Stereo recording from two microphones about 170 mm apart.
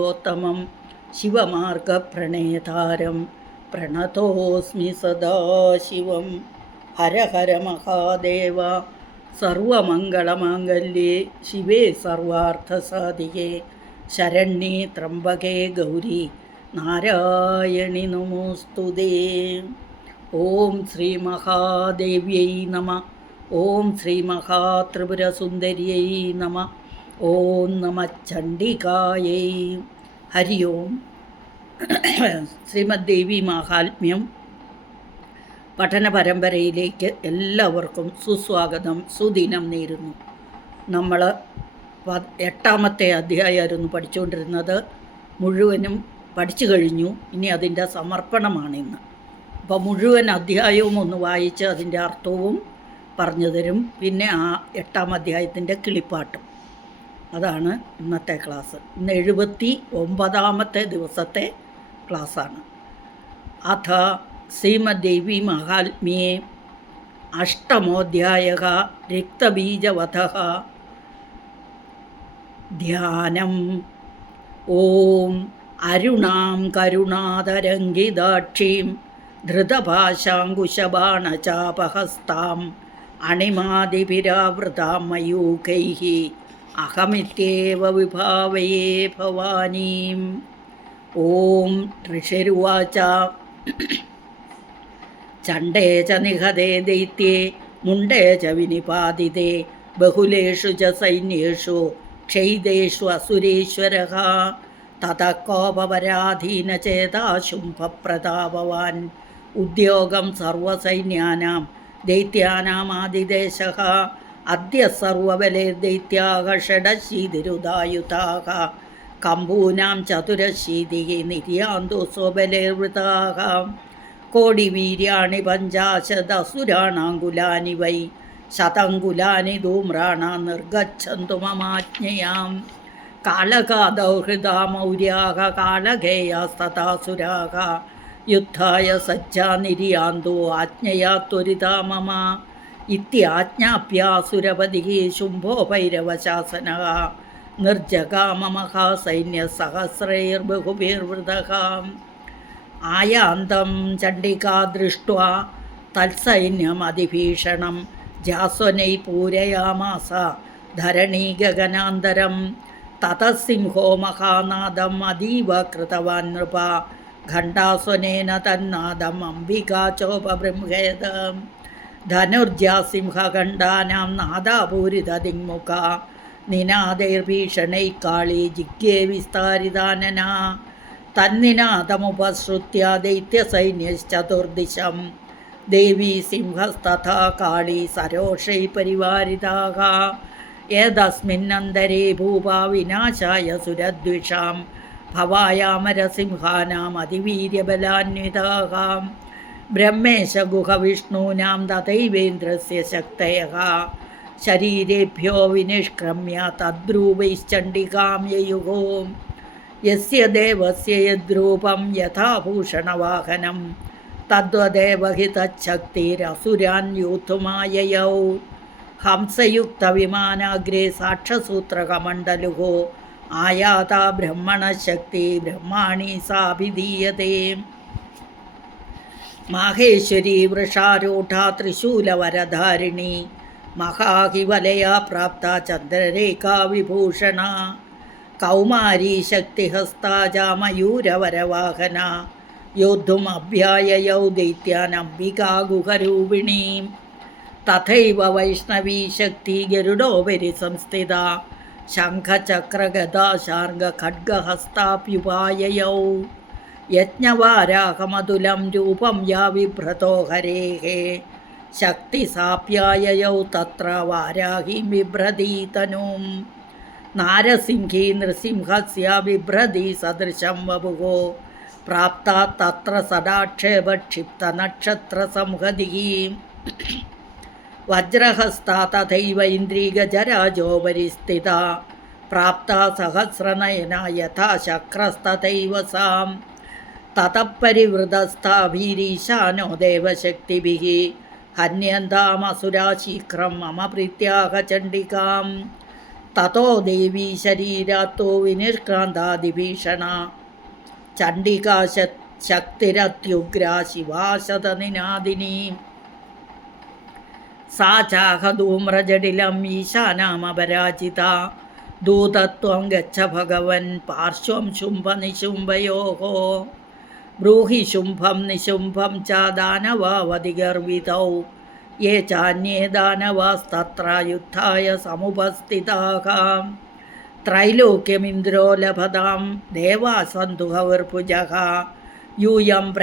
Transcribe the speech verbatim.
उत्तमं शिवमार्गप्रणेतारं प्रणतोऽस्मि सदा शिवं। हर हर महादेव सर्वमङ्गलमाङ्गल्ये शिवे सर्वार्थसाधिके शरण्ये त्र्यम्बके गौरी नारायणि नमोस्तुते। ओम श्री महादेव्यै नमः। ओम श्री महात्रिपुरसुन्दर्यै नमः। ओम नमः चण्डिकायै। हरि ओम। ശ്രീമദ് ദേവി മാഹാത്മ്യം പഠന പരമ്പരയിലേക്ക് എല്ലാവർക്കും സുസ്വാഗതം, സുദിനം നേരുന്നു. നമ്മൾ എട്ടാമത്തെ അധ്യായമായിരുന്നു പഠിച്ചുകൊണ്ടിരുന്നത്. മുഴുവനും പഠിച്ചു കഴിഞ്ഞു. ഇനി അതിൻ്റെ സമർപ്പണമാണിന്ന്. അപ്പോൾ മുഴുവൻ അധ്യായവും ഒന്ന് വായിച്ച് അതിൻ്റെ അർത്ഥവും പറഞ്ഞു തരും. പിന്നെ ആ എട്ടാം അധ്യായത്തിൻ്റെ കിളിപ്പാട്ടും. അതാണ് ഇന്നത്തെ ക്ലാസ്. ഇന്ന് എഴുപത്തി ഒമ്പതാമത്തെ ദിവസത്തെ ക്ലാസ്സാണ്. അഥ ശ്രീമദ് ദേവി മഹാത്മ്യേ അഷ്ടമോധ്യായഃ രക്തബീജവധഃ ധ്യാനം. ഓം അരുണാം കരുണാതരംഗിതാക്ഷീം ധൃതപാശാങ്കുശബാണചാപഹസ്താം അണിമാദിഭിരാവൃതാം മയൂഖൈഃ അഹമിത്യേവ വിഭാവയേ ഭവാനീം. ഓം ഋഷിരുവാച ചണ്ഡേ ച നിഹതേ ദൈത്യേ മുണ്ഡേ ച വിനിപാതിതേ ബഹുലേഷു ച സൈന്യേഷു ക്ഷൈദേഷു അസുരേശ്വരഃ തതഃ കോപപരാധീനചേതാ ശുംഭപ്രതാപവാൻ ഉദ്യോഗം സർവസൈന്യാനാം ദൈത്യാനാമാദിദേശഃ അദ്യ സർവബലേ ദൈത്യാഃ ഷഡശീതിരുദായുധാഃ കമ്പൂനാം ചതുരശീതിഃ നിര്യാന്തു സ്വബലേർവൃതാഃ കോടിവീര്യാണി പഞ്ചാശദസുരാണാങ്കുലാനി വൈ ശതങ്കുലാനി ധൂമ്രാണാം നിർഗച്ഛന്തു മമാജ്ഞയാം. കാളകാദൗഹൃദാ മൗര്യാഃ കാളകേയാസ്തഥാസുരാഃ യുദ്ധായ സജ്ജാ നിര്യാന്തു ആജ്ഞയാ ത്വരിതാ മമ ഇത്യാജ്ഞാപ്യാസുരപതിഃ ശുംഭോ ഭൈരവശാസനഃ നിർജഗാമ മഹാസൈന്യസഹസ്രൈർബഹുഭിർവൃതഃ. ആയാന്തം ചണ്ഡികാ ദൃഷ്ട്വാ തത്സൈന്യമതിഭീഷണം ജാസ്വനൈ പൂരയാമാസ ധരണീ ഗഗനാന്തരം. തതഃ സിംഹോ മഹാനാദം അതീവ കൃതവാൻ നൃപ ഘണ്ടാസ്വനേന തന്നാദം അംബികാ ചോപബൃംഹേത്. ധനുർജാസിംഹഖണ്ഡാനാം നാദാപൂരിതദിങ്മുഖ നിനാദൈർഭീഷണൈ കാളി ജിഗ്ഗേ വിസ്താരിതാനന തന്നിനാദമുപസൃത്യ ദൈത്യസൈന്യശ്ചതുർദിശം ദേവീ സിംഹസ്തഥാ കാളി സരോഷൈ പരിവാരിതാഃ ഏതസ്മിന്നന്തരേ ഭൂപ വിനാശായ സുരദ്വിഷാം ഭവായാമരസിംഹാനാം അതിവീര്യബലാന്വിതാഃ ബ്രഹ്മേശഗുഹവിഷ്ണൂനാം തഥൈവേന്ദ്രസ്യ ശക്തയഃ ശരീരേഭ്യോ വിനിഷ്ക്രമ്യ തദ്രൂപൈശ്ചണ്ഡികാം യയുഃ യസ്യ ദേവസ്യ യദ്രൂപം യഥാഭൂഷണവാഹനം തദ്വദേവ ഹി തച്ഛക്തിരസുരാൻ യൂത്തുമായയൗ ഹംസയുക്തവിമാനാഗ്രേ സാക്ഷസൂത്രകമണ്ഡലുഃ ആയാത ബ്രഹ്മണശക്തി ബ്രഹ്മാണി സാഭിധീയതേ മാഹേശ്വരി വൃഷാരൂഢ ത്രിശൂലവരധാരിണി മഹാഹിവലയാ പ്രാപ്ത ചന്ദ്രരേഖാ വിഭൂഷണ കൗമാരീ ശക്തിഹസ്താജ മയൂരവരവാഹന യോദ്ധുമഭ്യായയൗ ദൈത്യാൻ അംബികാ ഗുഹരൂപിണീ തഥൈവ വൈഷ്ണവീ ശക്തി ഗരുഡോപരി സംസ്ഥിത ശംഖചക്രഗദാശാർഗ ഖഡ്ഗഹസ്താപ്യുപായയൗ യജ്ഞവാരാഹമതുലം രൂപം യാ വിഭ്രതോ ഹരേഃ ശക്തി സാപ്യായയൗ തത്ര വാരാഹീം വിഭ്രതി തനൂം നാരസിംഹീ നൃസിംഹസ്യ വിഭ്രതി സദൃശം വപുഃ പ്രാപ്ത തത്ര സദാക്ഷേപക്ഷിപ്തനക്ഷത്രസംഹതിഃ വജ്രഹസ്താ തഥൈവ ഇന്ദ്രീ ഗജരാജോപരി സ്ഥിത പ്രാപ്ത സഹസ്രനയന യഥാ ശക്രസ്തഥൈവ സാം തതഃ പരിവൃതസ്ഥാഭീരീശാനോ ദേവശക്തിഭിഃ ഹന്യന്താമസുരാശീഘ്രം മമ പ്രീത്യാഹ ചണ്ഡികാം തതോ ദേവീ ശരീരാത്തോ വിനിഷ്ക്രാന്താതിഭീഷണ ചണ്ഡികാ ശക്തിരത്യുഗ്രാ ശിവാശതനിനാദിനി സാ ചാഹധൂമ്രജടിലം ഈശാനാമപരാജിത ദൂതത്വം ഗച്ഛ ഭഗവൻ പാർശ്വം ശുംഭനിശുംഭയോഃ ബ്രൂഹി ശുംഭം നിശുംഭം ച ദാനവാവതിഗർവിതൗ യേ ചാന്യേ ദാനവാസ്തത്ര യുദ്ധായ സമുപസ്ഥിതാഃ ത്രൈലോക്യമിന്ദ്രോ ലഭതാം ദേവാ സന്തു ഹവിർഭുജഃ യൂയം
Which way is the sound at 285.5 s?
15° right (ahead or behind).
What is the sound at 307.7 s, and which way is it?
Speech, 10° right (ahead or behind).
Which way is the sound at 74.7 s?
15° right (ahead or behind).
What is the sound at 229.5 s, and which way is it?
Speech, 15° right (ahead or behind).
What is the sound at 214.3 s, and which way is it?
Speech, 15° right (ahead or behind).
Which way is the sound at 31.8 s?
10° right (ahead or behind).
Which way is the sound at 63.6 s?
10° right (ahead or behind).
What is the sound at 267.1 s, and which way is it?
Speech, 15° right (ahead or behind).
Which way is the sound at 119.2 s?
15° right (ahead or behind).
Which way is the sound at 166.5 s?
15° right (ahead or behind).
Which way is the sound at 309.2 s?
10° right (ahead or behind).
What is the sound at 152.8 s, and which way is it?
Speech, 15° right (ahead or behind).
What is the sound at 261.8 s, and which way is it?
Speech, 15° right (ahead or behind).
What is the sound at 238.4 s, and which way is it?
Speech, 15° right (ahead or behind).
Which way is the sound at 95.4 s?
10° right (ahead or behind).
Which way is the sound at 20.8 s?
10° right (ahead or behind).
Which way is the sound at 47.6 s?
15° right (ahead or behind).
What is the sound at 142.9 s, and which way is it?
Speech, 15° right (ahead or behind).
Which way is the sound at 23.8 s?
10° right (ahead or behind).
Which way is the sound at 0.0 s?
10° right (ahead or behind).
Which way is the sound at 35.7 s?
10° right (ahead or behind).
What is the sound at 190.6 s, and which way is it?
Speech, 10° right (ahead or behind).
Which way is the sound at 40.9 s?
5° right (ahead or behind).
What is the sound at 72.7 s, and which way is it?
Speech, 10° right (ahead or behind).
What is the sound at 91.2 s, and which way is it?
Speech, 15° right (ahead or behind).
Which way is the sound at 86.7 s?
10° right (ahead or behind).